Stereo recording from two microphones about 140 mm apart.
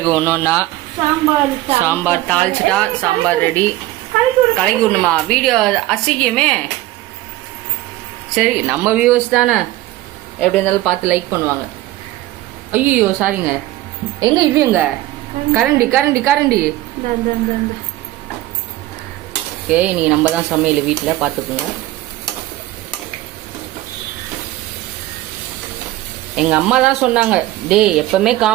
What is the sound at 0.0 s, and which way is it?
A woman's voice, 15° left (ahead or behind).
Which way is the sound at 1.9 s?
10° left (ahead or behind).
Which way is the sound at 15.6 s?
5° right (ahead or behind).